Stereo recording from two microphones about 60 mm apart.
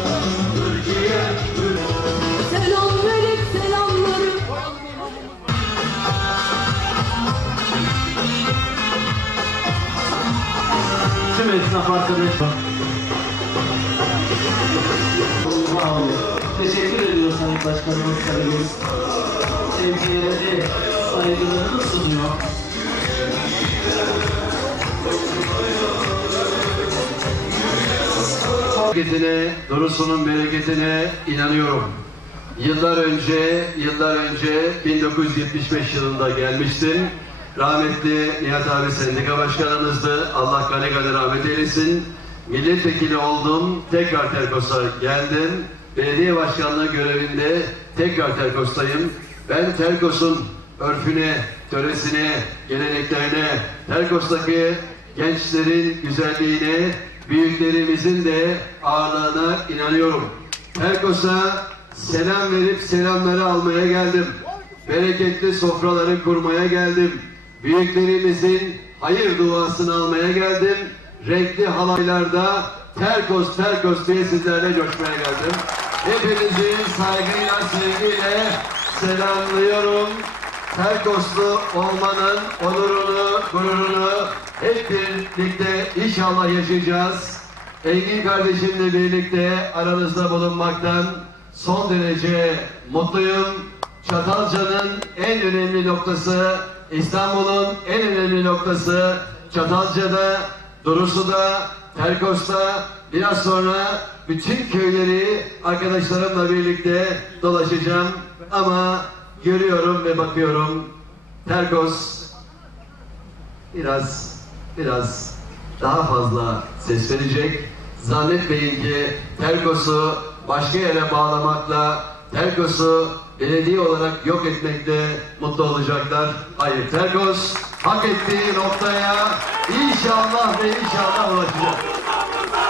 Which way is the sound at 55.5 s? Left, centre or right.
Left.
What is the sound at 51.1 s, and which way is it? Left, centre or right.
A man's voice, left.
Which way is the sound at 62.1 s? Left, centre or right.
Left.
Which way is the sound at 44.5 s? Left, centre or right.
Left.